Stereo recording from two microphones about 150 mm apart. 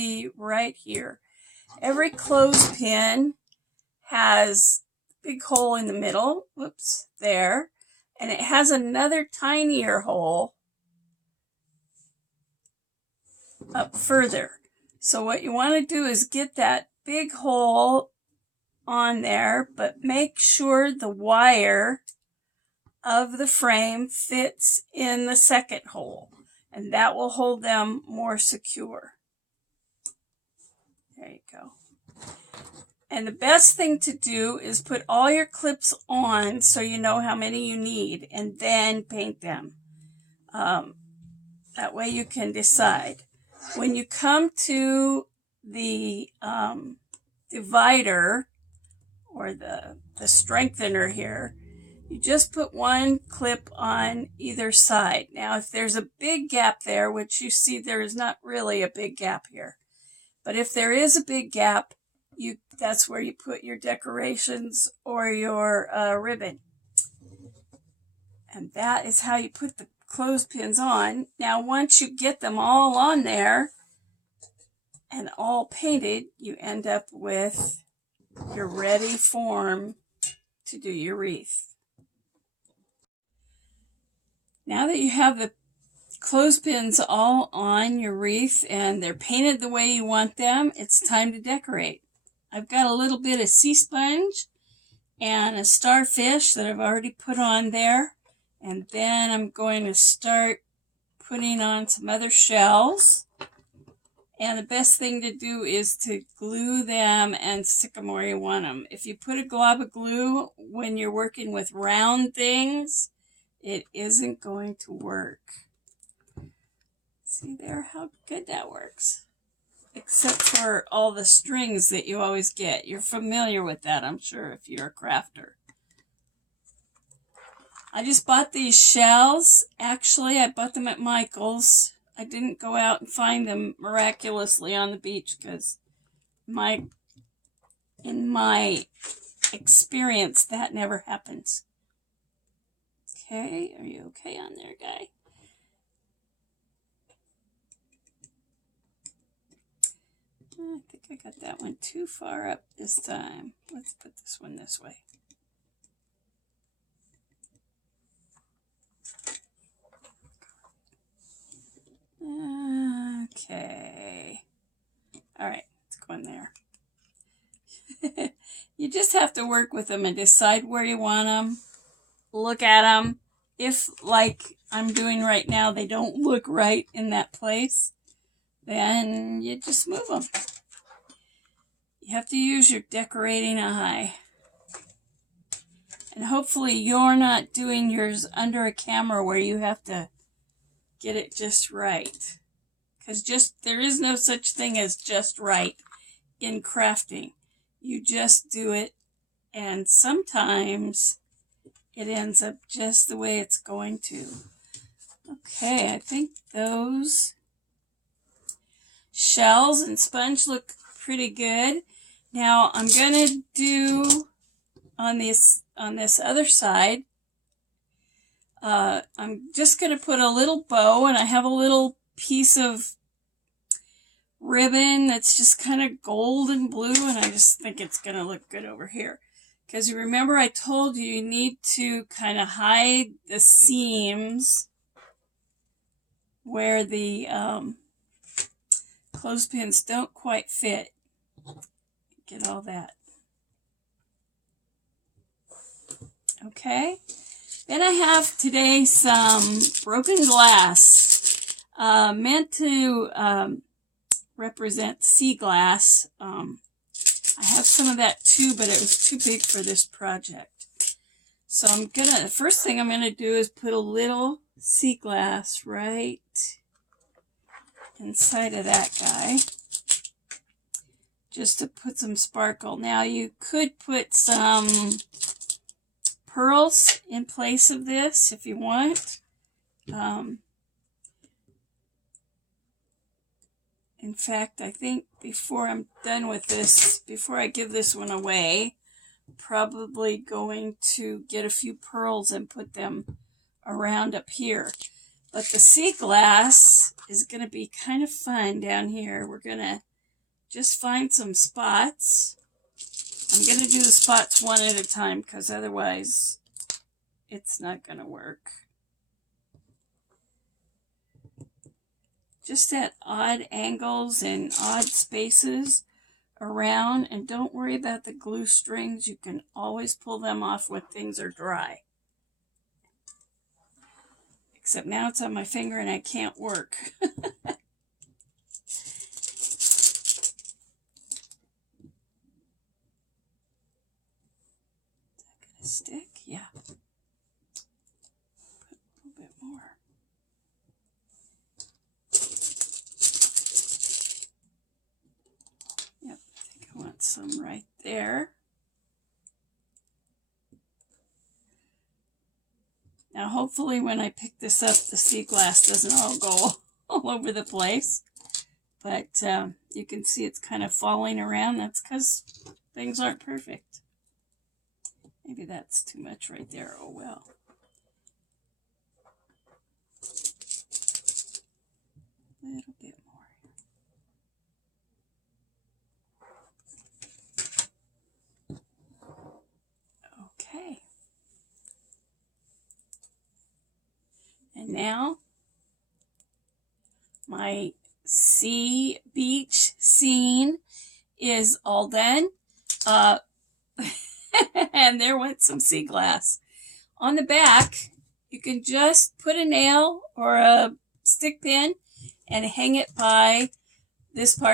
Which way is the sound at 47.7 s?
15° right (ahead or behind).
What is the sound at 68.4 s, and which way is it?
A woman's voice, 25° right (ahead or behind).